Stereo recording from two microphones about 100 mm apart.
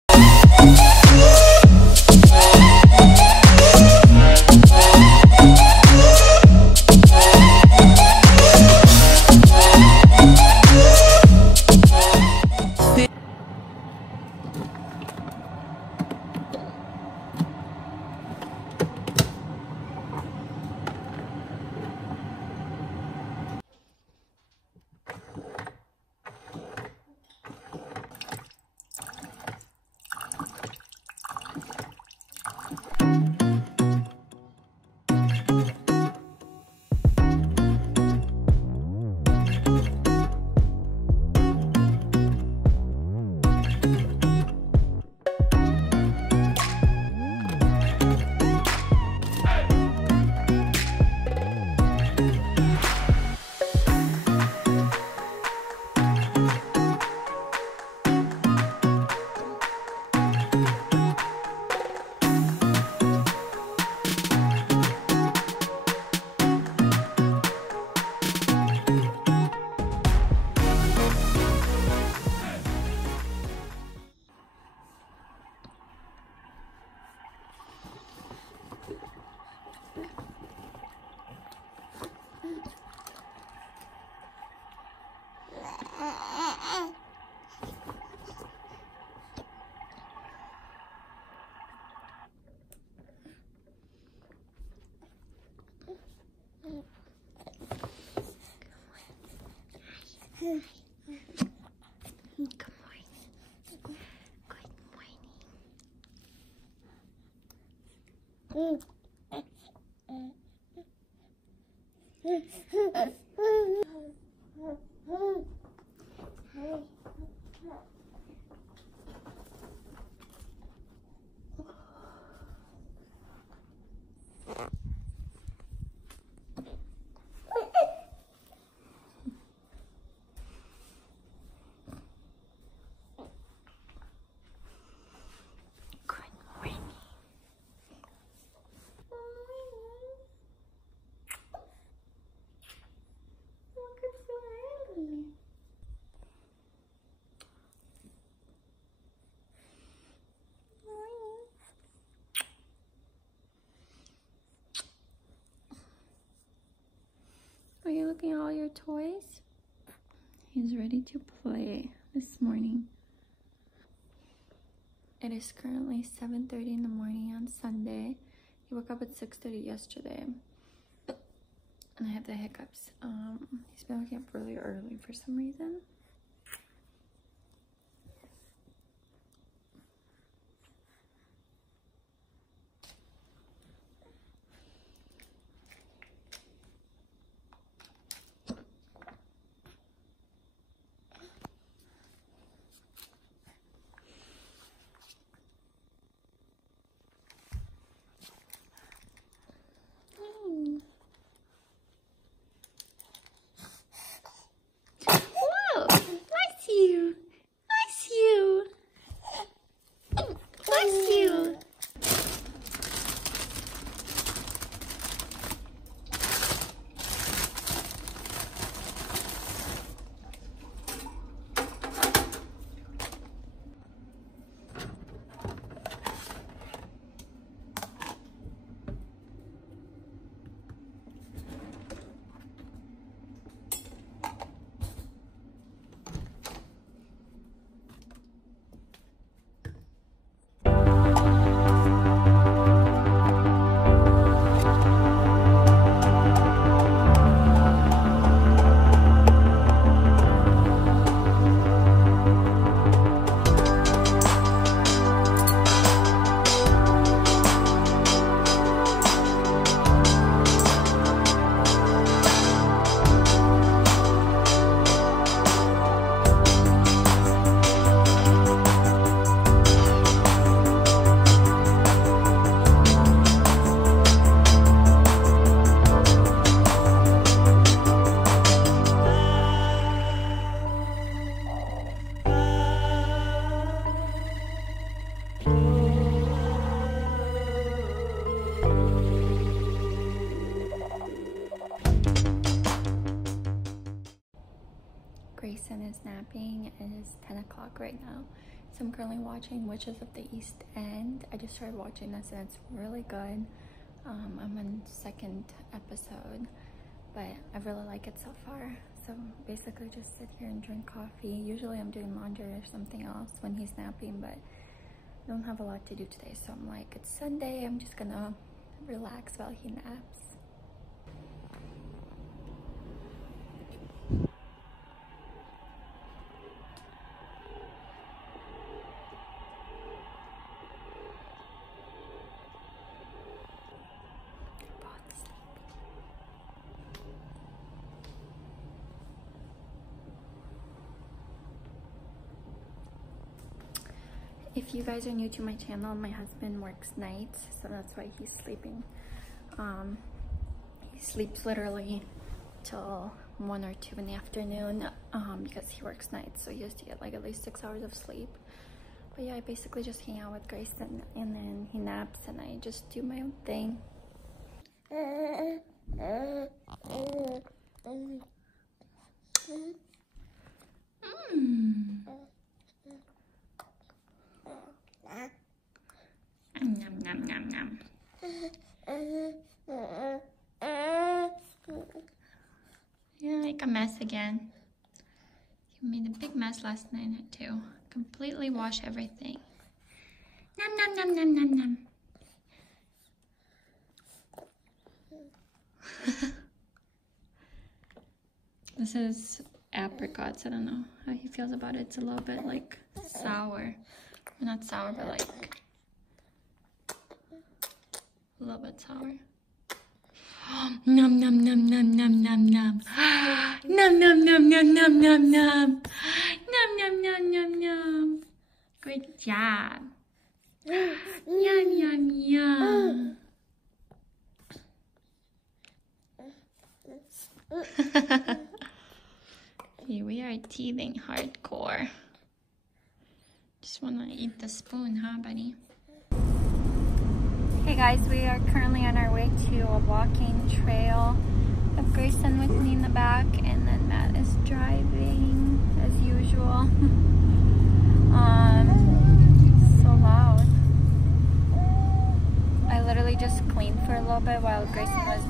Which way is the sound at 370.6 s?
20° right (ahead or behind).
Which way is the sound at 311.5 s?
15° left (ahead or behind).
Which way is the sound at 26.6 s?
5° left (ahead or behind).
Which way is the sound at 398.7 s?
Centre (ahead or behind).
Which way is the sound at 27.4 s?
10° left (ahead or behind).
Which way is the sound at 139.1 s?
Centre (ahead or behind).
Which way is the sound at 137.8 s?
Centre (ahead or behind).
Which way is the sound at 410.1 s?
10° right (ahead or behind).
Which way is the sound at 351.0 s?
10° left (ahead or behind).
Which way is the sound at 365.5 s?
5° right (ahead or behind).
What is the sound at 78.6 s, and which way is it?
Water, 45° left (ahead or behind).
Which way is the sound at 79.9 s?
40° left (ahead or behind).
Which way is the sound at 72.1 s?
Centre (ahead or behind).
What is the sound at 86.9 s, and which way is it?
Babbling, 40° left (ahead or behind).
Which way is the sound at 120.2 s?
Centre (ahead or behind).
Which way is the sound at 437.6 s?
10° left (ahead or behind).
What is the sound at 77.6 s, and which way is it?
Vehicle, 5° left (ahead or behind).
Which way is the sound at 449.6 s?
15° left (ahead or behind).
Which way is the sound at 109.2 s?
10° left (ahead or behind).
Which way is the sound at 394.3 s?
5° right (ahead or behind).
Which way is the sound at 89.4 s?
35° left (ahead or behind).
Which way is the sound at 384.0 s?
Centre (ahead or behind).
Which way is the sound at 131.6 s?
15° right (ahead or behind).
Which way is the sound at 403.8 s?
5° left (ahead or behind).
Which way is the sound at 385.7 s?
5° right (ahead or behind).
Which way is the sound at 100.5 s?
5° right (ahead or behind).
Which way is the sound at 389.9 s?
15° right (ahead or behind).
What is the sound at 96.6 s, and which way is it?
Babbling, 10° right (ahead or behind).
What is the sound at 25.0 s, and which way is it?
Vehicle, 30° left (ahead or behind).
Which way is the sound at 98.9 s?
15° right (ahead or behind).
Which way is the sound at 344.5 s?
10° left (ahead or behind).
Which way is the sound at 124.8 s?
30° right (ahead or behind).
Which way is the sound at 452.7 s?
5° left (ahead or behind).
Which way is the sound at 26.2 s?
10° left (ahead or behind).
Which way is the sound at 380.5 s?
15° right (ahead or behind).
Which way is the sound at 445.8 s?
15° left (ahead or behind).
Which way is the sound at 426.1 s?
10° right (ahead or behind).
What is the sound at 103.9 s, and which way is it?
Whispering, centre (ahead or behind).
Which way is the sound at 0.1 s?
Centre (ahead or behind).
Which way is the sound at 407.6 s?
5° left (ahead or behind).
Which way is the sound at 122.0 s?
30° right (ahead or behind).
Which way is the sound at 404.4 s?
5° right (ahead or behind).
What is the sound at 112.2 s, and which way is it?
Baby cry, 10° right (ahead or behind).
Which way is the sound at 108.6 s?
Centre (ahead or behind).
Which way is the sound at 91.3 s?
30° left (ahead or behind).